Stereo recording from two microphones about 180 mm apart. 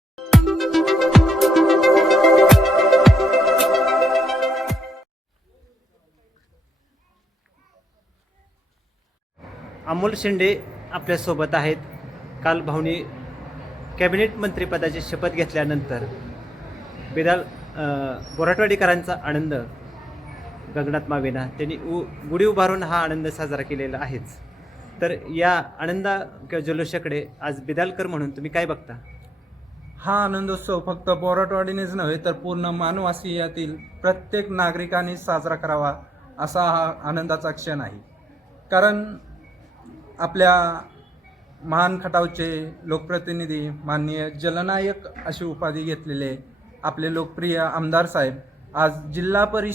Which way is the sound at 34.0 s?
15° right (ahead or behind).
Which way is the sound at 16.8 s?
Centre (ahead or behind).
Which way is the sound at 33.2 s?
30° right (ahead or behind).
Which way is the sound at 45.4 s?
20° right (ahead or behind).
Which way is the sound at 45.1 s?
Centre (ahead or behind).